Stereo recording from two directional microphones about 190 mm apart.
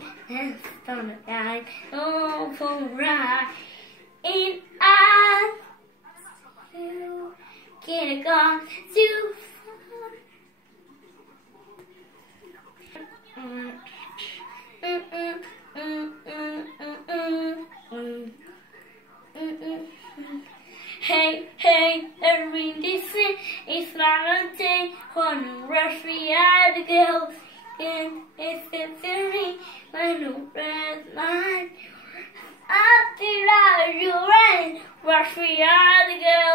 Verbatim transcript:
and stone like oh for right and I you get gone too far. Mm, mm, mm, mm, mm, mm, mm, mm, mm. Hey, hey, every listen, it's not a day when rush me out to go. And it's a feeling when you red line. After that, you ran, rush me out to go.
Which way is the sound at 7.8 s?
20° left (ahead or behind).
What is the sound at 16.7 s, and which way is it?
Music, 25° left (ahead or behind).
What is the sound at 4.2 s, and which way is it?
Child singing, 20° left (ahead or behind).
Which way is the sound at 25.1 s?
20° left (ahead or behind).